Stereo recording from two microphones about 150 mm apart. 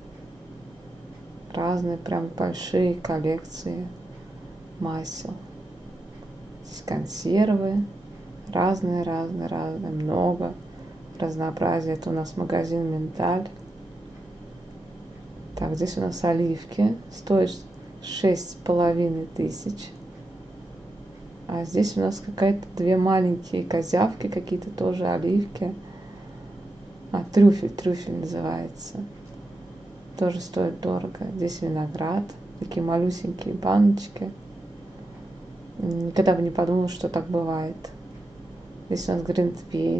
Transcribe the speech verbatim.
Разные прям большие коллекции масел. Здесь консервы. Разные, разные, разные. Много разнообразия. Это у нас магазин Миндаль. Так, здесь у нас оливки. Стоит шесть с половиной тысяч. А здесь у нас какая-то две маленькие козявки, какие-то тоже оливки. А, трюфель, трюфель называется. Тоже стоит дорого. Здесь виноград. Такие малюсенькие баночки. Никогда бы не подумала, что так бывает. Здесь у нас глинтвейн.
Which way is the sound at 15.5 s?
25° right (ahead or behind).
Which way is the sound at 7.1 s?
25° right (ahead or behind).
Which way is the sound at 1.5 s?
25° right (ahead or behind).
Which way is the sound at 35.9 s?
25° right (ahead or behind).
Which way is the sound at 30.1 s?
25° right (ahead or behind).